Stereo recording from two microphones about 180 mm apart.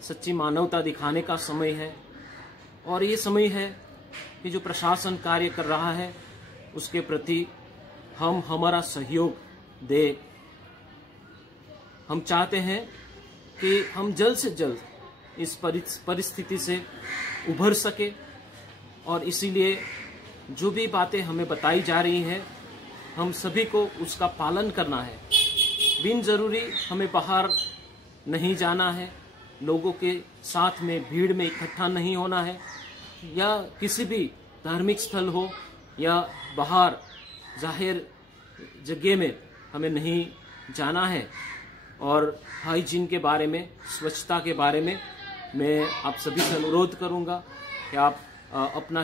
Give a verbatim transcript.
सच्ची मानवता दिखाने का समय है और ये समय है कि जो प्रशासन कार्य कर रहा है उसके प्रति हम हमारा सहयोग दें। हम चाहते हैं कि हम जल्द से जल्द इस परिस्थिति से उभर सके और इसीलिए जो भी बातें हमें बताई जा रही हैं हम सभी को उसका पालन करना है। बिन जरूरी हमें बाहर नहीं जाना है, लोगों के साथ में भीड़ में इकट्ठा नहीं होना है, या किसी भी धार्मिक स्थल हो या बाहर जाहिर जगह में हमें नहीं जाना है। और हाइजीन के बारे में, स्वच्छता के बारे में मैं आप सभी से अनुरोध करूंगा कि आप अपना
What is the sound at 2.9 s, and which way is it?
Speech, 15° left (ahead or behind).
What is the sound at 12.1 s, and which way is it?
Speech, 15° left (ahead or behind).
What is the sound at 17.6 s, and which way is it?
Speech, 20° left (ahead or behind).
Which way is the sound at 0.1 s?
15° left (ahead or behind).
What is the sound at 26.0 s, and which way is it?
Speech, 15° left (ahead or behind).